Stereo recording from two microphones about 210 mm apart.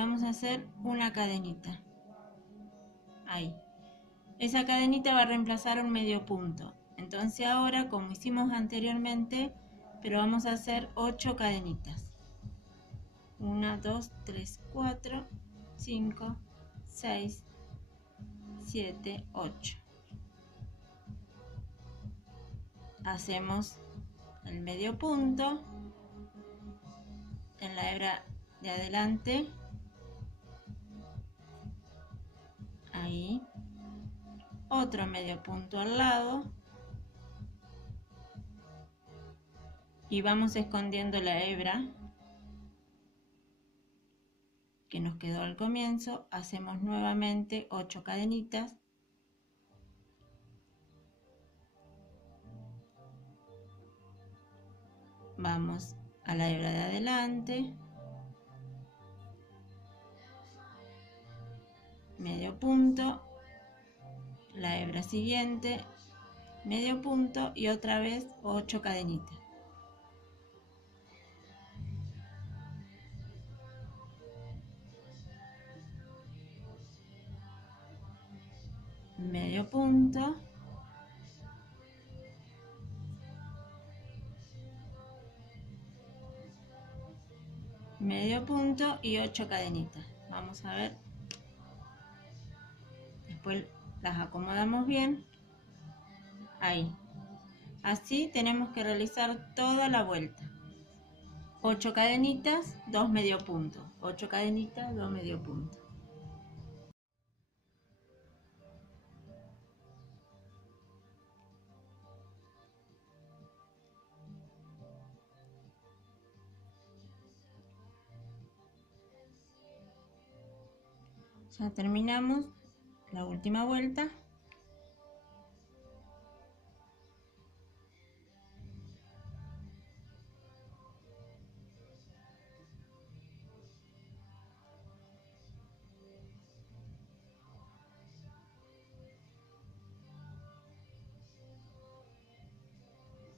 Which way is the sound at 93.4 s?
40° left (ahead or behind).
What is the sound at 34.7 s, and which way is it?
Speech, 40° left (ahead or behind).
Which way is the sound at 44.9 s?
40° left (ahead or behind).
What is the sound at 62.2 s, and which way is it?
Speech, 40° left (ahead or behind).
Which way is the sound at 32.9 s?
40° left (ahead or behind).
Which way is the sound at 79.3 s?
40° left (ahead or behind).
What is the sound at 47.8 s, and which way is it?
Speech, 40° left (ahead or behind).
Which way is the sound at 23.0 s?
40° left (ahead or behind).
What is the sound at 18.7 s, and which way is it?
A woman's voice, 40° left (ahead or behind).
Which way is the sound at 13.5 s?
40° left (ahead or behind).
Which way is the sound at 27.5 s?
45° left (ahead or behind).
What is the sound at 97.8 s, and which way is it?
A woman's voice, 40° left (ahead or behind).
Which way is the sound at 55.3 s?
40° left (ahead or behind).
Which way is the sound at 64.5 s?
45° left (ahead or behind).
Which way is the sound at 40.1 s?
40° left (ahead or behind).